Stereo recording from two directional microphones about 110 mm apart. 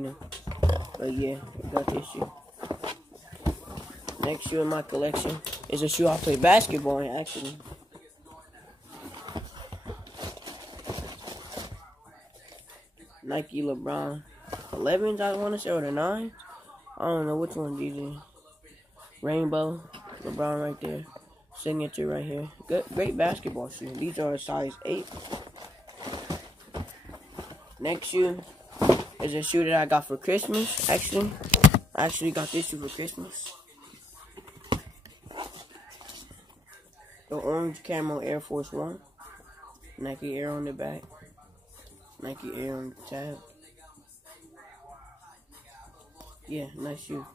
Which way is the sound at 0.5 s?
40° right (ahead or behind).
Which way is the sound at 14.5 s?
35° right (ahead or behind).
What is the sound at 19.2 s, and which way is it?
Speech, 10° right (ahead or behind).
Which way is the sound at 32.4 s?
20° right (ahead or behind).